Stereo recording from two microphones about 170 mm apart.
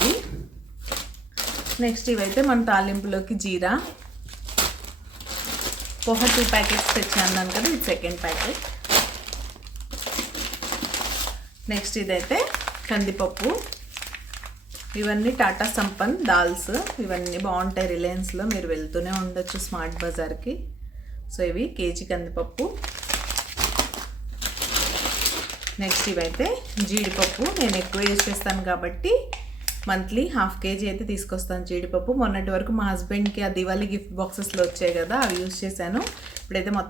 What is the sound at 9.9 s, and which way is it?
Crumpling, 30° left (ahead or behind).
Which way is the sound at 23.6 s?
25° right (ahead or behind).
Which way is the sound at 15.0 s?
Centre (ahead or behind).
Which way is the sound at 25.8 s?
5° left (ahead or behind).